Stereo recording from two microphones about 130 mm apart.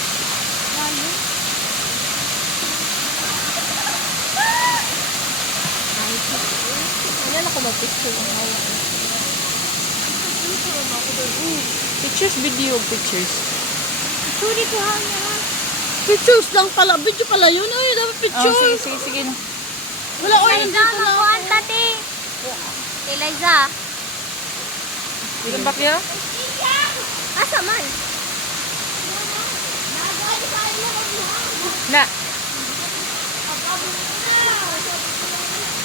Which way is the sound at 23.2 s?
10° right (ahead or behind).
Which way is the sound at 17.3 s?
45° left (ahead or behind).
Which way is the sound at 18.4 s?
80° left.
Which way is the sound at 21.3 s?
10° right (ahead or behind).